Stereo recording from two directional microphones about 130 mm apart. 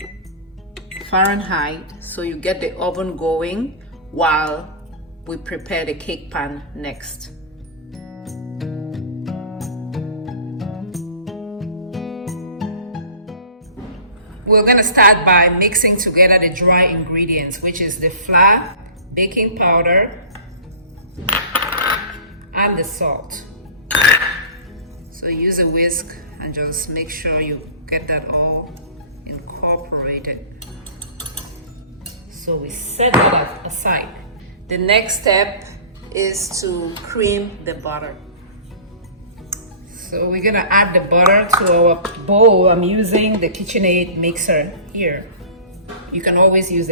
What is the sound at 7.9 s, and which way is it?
Music, centre (ahead or behind).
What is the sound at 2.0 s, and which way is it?
A woman's voice, 15° left (ahead or behind).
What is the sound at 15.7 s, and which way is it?
A woman's voice, 90° right.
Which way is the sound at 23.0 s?
90° right.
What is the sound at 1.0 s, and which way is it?
Speech, 45° left (ahead or behind).